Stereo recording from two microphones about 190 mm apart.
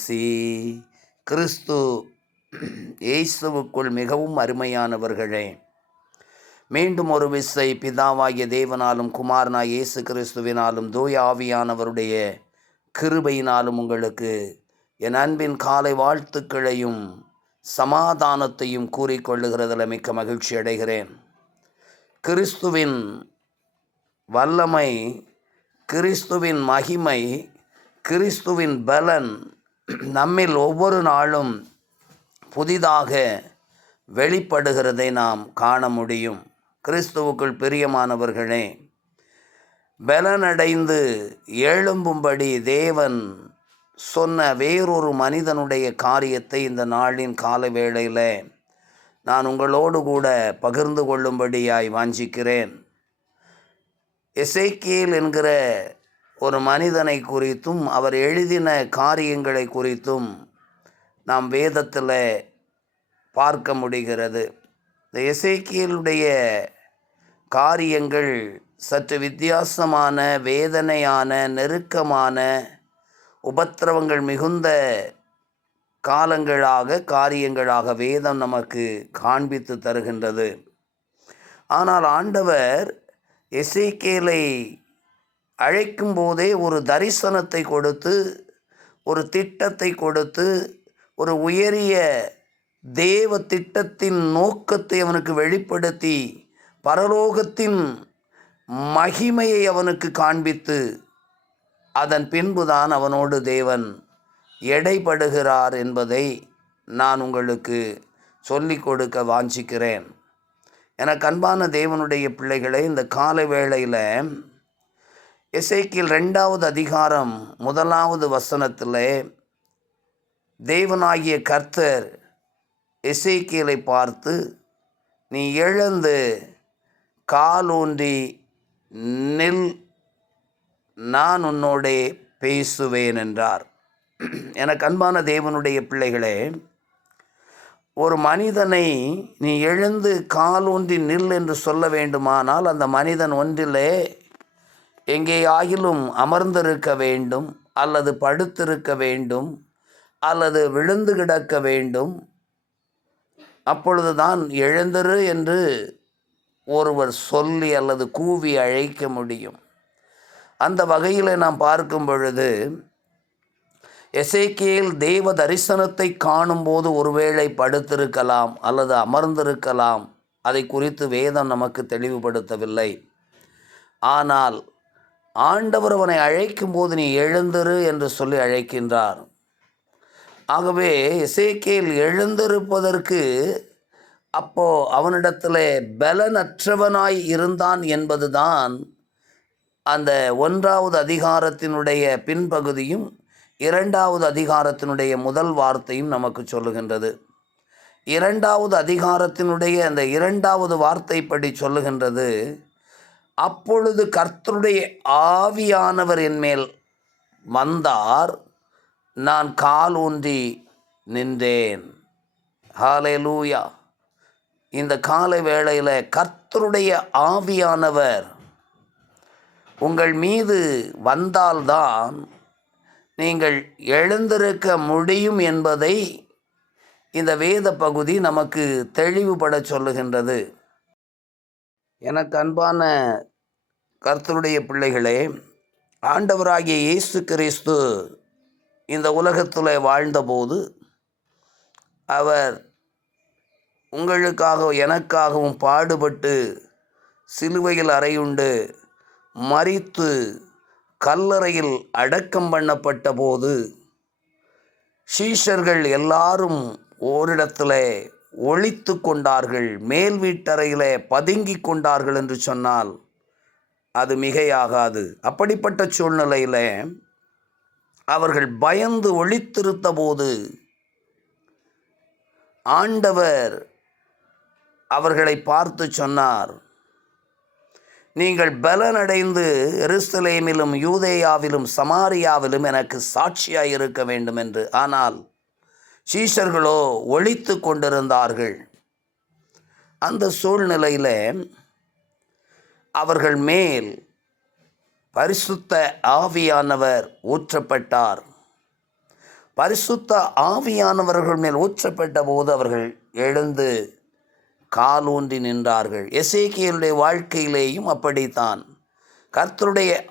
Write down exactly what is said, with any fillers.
கிறிஸ்து இயேசுவுக்குள் மிகவும் அருமையானவர்களே, மீண்டும் ஒரு விசை பிதாவாகிய தேவனாலும் குமாரனாய் இயேசு கிறிஸ்துவினாலும் தூய ஆவியானவருடைய கிருபையினாலும் உங்களுக்கு என் அன்பின் காலை வாழ்த்துக்களையும் சமாதானத்தையும் கூறிக்கொள்ளுகிறதில் மிக்க மகிழ்ச்சி அடைகிறேன். கிறிஸ்துவின் வல்லமை, கிறிஸ்துவின் மகிமை, கிறிஸ்துவின் பலன் நம்மில் ஒவ்வொரு நாளும் புதிதாக வெளிப்படுகிறதை நாம் காண முடியும். கிறிஸ்துவுக்குள் பிரியமானவர்களே, பலனடைந்து எழும்பும்படி தேவன் சொன்ன வேறொரு மனிதனுடைய காரியத்தை இந்த நாளின் கால வேளையில் நான் உங்களோடு கூட பகிர்ந்து கொள்ளும்படியாய் வாஞ்சிக்கிறேன். எசேக்கியேல் என்கிற ஒரு மனிதனை குறித்தும் அவர் எழுதின காரியங்களை குறித்தும் நாம் வேதத்தில் பார்க்க முடிகிறது. இந்த எசேக்கியேலுடைய காரியங்கள் சற்று வித்தியாசமான, வேதனையான, நெருக்கமான, உபத்திரவங்கள் மிகுந்த காலங்களாக காரியங்களாக வேதம் நமக்கு காண்பித்து தருகின்றது. ஆனால் ஆண்டவர் எசேக்கியேலை அழைக்கும் போதே ஒரு தரிசனத்தை கொடுத்து, ஒரு திட்டத்தை கொடுத்து, ஒரு உயரிய தேவ திட்டத்தின் நோக்கத்தை அவனுக்கு வெளிப்படுத்தி, பரலோகத்தின் மகிமையை அவனுக்கு காண்பித்து, அதன் பின்புதான் அவனோடு தேவன் எடைபடுகிறார் என்பதை நான் உங்களுக்கு சொல்லிக் கொடுக்க வாஞ்சிக்கிறேன். எனக்கு அன்பான தேவனுடைய பிள்ளைகளை, இந்த காலை வேளையில் எசேக்கியேல் ரெண்டாவது அதிகாரம் முதலாவது வசனத்தில் தேவனாகிய கர்த்தர் எசேக்கியேலை பார்த்து, நீ எழுந்து காலூன்றி நில், நான் உன்னோடே பேசுவேன் என்றார். எனக்கு அன்பான தேவனுடைய பிள்ளைகளே, ஒரு மனிதனை நீ எழுந்து காலூன்றி நில் என்று சொல்ல வேண்டுமானால் அந்த மனிதன் ஒன்றிலே எங்கே ஆகிலும் அமர்ந்திருக்க வேண்டும், அல்லது படுத்திருக்க வேண்டும், அல்லது விழுந்து கிடக்க வேண்டும். அப்பொழுதுதான் எழுந்திரு என்று ஒருவர் சொல்லி அல்லது கூவி அழைக்க முடியும். அந்த வகையில் நாம் பார்க்கும் பொழுது எசேக்கியேல் தேவ தரிசனத்தை காணும்போது ஒருவேளை படுத்திருக்கலாம் அல்லது அமர்ந்திருக்கலாம். அதை குறித்து வேதம் நமக்கு தெளிவுபடுத்தவில்லை. ஆனால் ஆண்டவர் அவனை அழைக்கும் போது நீ எழுந்திரு என்று சொல்லி அழைக்கின்றார். ஆகவே எசேக்கியேல் எழுந்திருப்பதற்கு அப்போ அவனிடத்தில் பலனற்றவனாய் இருந்தான் என்பதுதான் அந்த ஒன்றாவது அதிகாரத்தினுடைய பின்பகுதியும் இரண்டாவது அதிகாரத்தினுடைய முதல் வார்த்தையும் நமக்கு சொல்லுகின்றது. இரண்டாவது அதிகாரத்தினுடைய அந்த இரண்டாவது வார்த்தைப்படி சொல்லுகின்றது, அப்பொழுது கர்த்தருடைய ஆவியானவர் என்மேல் வந்தார், நான் கால் ஊன்றி நின்றேன். ஹல்லேலூயா. இந்த காலை வேளையில் கர்த்தருடைய ஆவியானவர் உங்கள் மீது வந்தால்தான் நீங்கள் எழுந்திருக்க முடியும் என்பதை இந்த வேத பகுதி நமக்கு தெளிவுபட சொல்லுகின்றது. எனக்கு அன்பான கர்த்தருடைய பிள்ளைகளே, ஆண்டவராகிய இயேசு கிறிஸ்து இந்த உலகத்தில் வாழ்ந்தபோது அவர் உங்களுக்காக எனக்காகவும் பாடுபட்டு சிலுவையில் அறையுண்டு மரித்து கல்லறையில் அடக்கம் பண்ணப்பட்ட போது சீஷர்கள் எல்லாரும் ஓரிடத்தில் ஒளித்து கொண்டார்கள், மேல் வீட்டறையில் பதுங்கி கொண்டார்கள் என்று சொன்னால் அது மிகையாகாது. அப்படிப்பட்ட சூழ்நிலையில் அவர்கள் பயந்து ஒளித்திருந்த போது ஆண்டவர் அவர்களை பார்த்து சொன்னார், நீங்கள் பலனடைந்து எருசலேமிலும் யூதேயாவிலும் சமாரியாவிலும் எனக்கு சாட்சியாய் இருக்க வேண்டும் என்று. ஆனால் சீஷர்களோ ஒளித்து கொண்டிருந்தார்கள். அந்த சூழ்நிலையில் அவர்கள் மேல் பரிசுத்த ஆவியானவர் ஊற்றப்பட்டார். பரிசுத்த ஆவியானவர்கள் மேல் ஊற்றப்பட்ட போது அவர்கள் எழுந்து காலூன்றி நின்றார்கள். எசேக்கியேலுடைய வாழ்க்கையிலேயும் அப்படித்தான். கர்த்தருடைய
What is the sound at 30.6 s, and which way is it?
Speech, centre (ahead or behind).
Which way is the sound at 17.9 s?
15° right (ahead or behind).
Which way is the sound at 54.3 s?
15° right (ahead or behind).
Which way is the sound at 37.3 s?
15° right (ahead or behind).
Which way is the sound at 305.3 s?
20° right (ahead or behind).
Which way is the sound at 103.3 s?
15° right (ahead or behind).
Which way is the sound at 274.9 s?
10° right (ahead or behind).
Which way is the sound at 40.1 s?
15° right (ahead or behind).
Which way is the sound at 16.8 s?
5° right (ahead or behind).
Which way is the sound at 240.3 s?
Centre (ahead or behind).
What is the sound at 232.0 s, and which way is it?
Speech, centre (ahead or behind).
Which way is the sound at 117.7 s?
15° right (ahead or behind).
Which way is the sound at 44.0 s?
15° right (ahead or behind).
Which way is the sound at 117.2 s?
Centre (ahead or behind).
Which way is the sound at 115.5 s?
15° right (ahead or behind).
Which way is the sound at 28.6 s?
Centre (ahead or behind).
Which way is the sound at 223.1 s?
Centre (ahead or behind).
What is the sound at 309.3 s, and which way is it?
Speech, 15° right (ahead or behind).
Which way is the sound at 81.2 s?
10° right (ahead or behind).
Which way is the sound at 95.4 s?
15° right (ahead or behind).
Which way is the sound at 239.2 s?
15° right (ahead or behind).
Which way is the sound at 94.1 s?
Centre (ahead or behind).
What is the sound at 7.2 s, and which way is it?
Speech, 15° right (ahead or behind).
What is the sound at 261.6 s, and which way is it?
A man's voice, 5° left (ahead or behind).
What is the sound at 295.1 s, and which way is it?
Speech, 15° right (ahead or behind).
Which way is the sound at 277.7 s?
10° right (ahead or behind).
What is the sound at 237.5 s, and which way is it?
Speech, centre (ahead or behind).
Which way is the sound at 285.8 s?
10° right (ahead or behind).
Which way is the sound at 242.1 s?
15° right (ahead or behind).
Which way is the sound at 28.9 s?
10° right (ahead or behind).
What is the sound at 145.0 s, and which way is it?
A man's voice, 5° right (ahead or behind).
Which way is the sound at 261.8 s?
10° right (ahead or behind).